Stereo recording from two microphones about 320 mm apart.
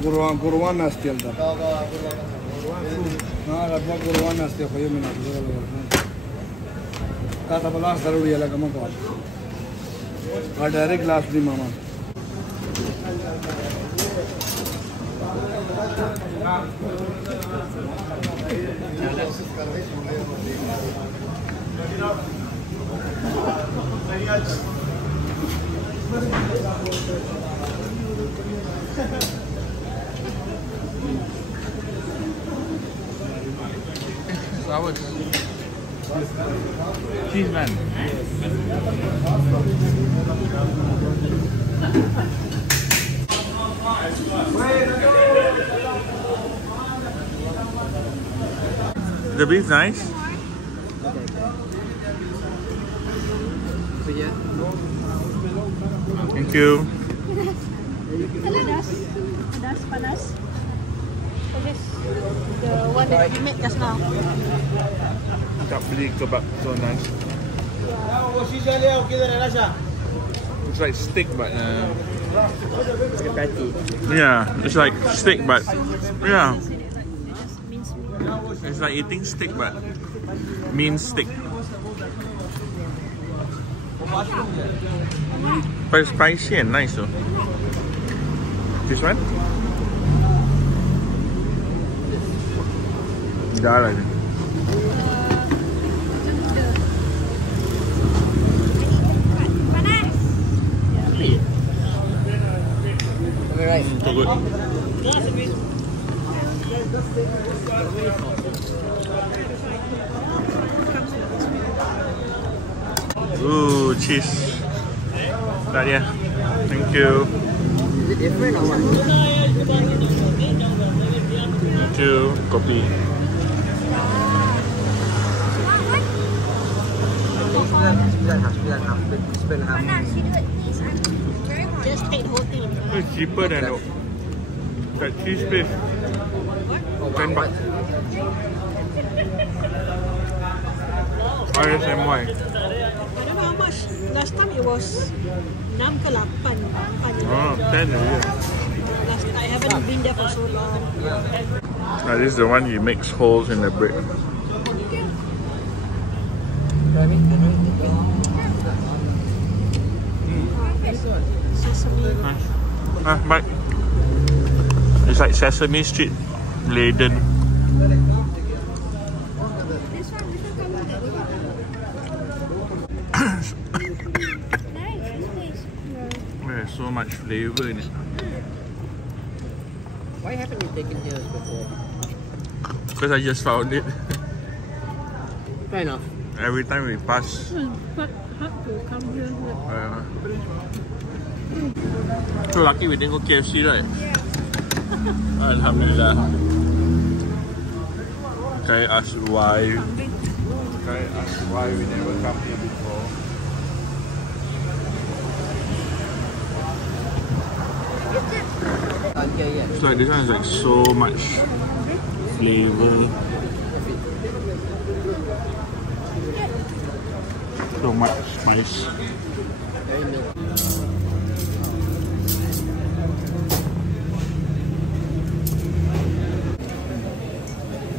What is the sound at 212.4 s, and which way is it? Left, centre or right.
Speech, centre.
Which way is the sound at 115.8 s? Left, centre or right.
Centre.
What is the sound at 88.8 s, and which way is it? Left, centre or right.
Speech, centre.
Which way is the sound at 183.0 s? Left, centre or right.
Centre.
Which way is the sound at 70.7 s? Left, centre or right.
Right.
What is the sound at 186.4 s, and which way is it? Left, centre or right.
Speech, centre.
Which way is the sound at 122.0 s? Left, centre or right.
Centre.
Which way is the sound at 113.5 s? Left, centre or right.
Centre.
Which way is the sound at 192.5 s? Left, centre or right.
Centre.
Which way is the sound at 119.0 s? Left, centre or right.
Left.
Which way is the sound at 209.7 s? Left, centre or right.
Centre.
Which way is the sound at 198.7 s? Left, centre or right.
Centre.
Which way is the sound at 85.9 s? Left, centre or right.
Centre.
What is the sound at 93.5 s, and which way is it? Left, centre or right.
Speech, centre.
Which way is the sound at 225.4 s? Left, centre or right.
Centre.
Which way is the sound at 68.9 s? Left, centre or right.
Centre.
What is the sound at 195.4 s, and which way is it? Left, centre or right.
Speech, centre.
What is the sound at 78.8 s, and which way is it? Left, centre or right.
Speech, centre.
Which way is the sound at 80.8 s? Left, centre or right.
Centre.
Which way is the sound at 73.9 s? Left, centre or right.
Centre.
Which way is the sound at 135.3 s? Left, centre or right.
Right.